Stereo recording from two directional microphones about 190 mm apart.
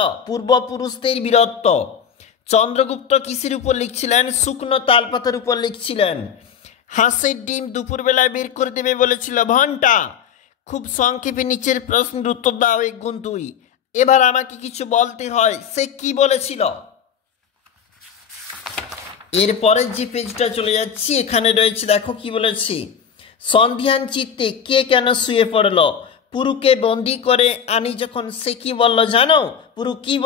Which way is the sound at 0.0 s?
20° left (ahead or behind).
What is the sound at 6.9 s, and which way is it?
Speech, 40° left (ahead or behind).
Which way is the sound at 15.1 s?
40° left (ahead or behind).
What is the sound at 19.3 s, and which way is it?
Speech, 35° left (ahead or behind).